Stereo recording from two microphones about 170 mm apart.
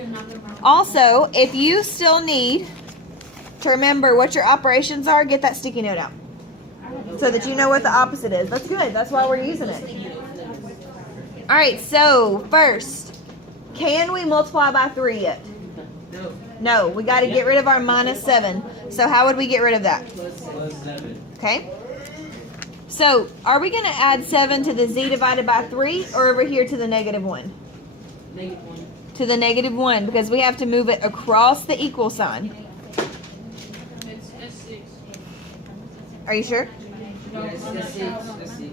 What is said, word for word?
Also, if you still need to remember what your operations are, get that sticky note out so that you know what the opposite is. That's good. That's why we're using it. All right, so first, can we multiply by three yet? No. No, we got to get rid of our minus seven. So how would we get rid of that? Plus seven. Okay. So are we going to add seven to the z divided by three or over here to the negative one? Negative one. To the negative one because we have to move it across the equal sign. It's S six. Are you sure? No, it's S six.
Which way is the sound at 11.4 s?
25° left (ahead or behind).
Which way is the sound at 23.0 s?
30° left (ahead or behind).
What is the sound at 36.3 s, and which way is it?
A woman's voice, 20° left (ahead or behind).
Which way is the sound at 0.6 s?
30° left (ahead or behind).